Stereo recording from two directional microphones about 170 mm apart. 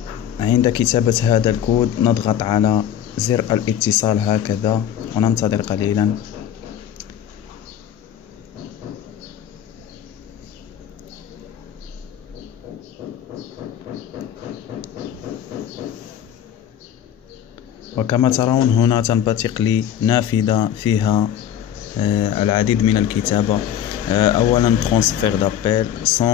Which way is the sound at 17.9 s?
25° left (ahead or behind).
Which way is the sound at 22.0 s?
30° left (ahead or behind).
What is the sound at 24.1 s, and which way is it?
Speech, 30° left (ahead or behind).